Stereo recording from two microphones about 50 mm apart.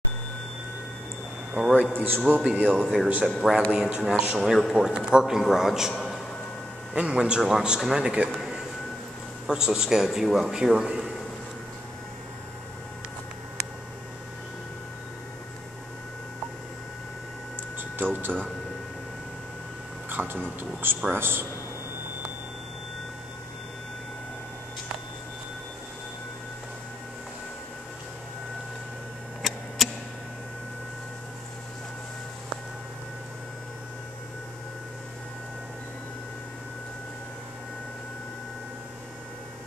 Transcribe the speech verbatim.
Alright, these will be the elevators at Bradley International Airport, the parking garage in Windsor Locks, Connecticut. First, let's get a view out here. It's a Delta Continental Express.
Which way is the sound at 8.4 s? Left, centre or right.
Centre.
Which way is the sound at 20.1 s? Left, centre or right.
Right.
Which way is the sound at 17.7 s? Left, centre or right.
Right.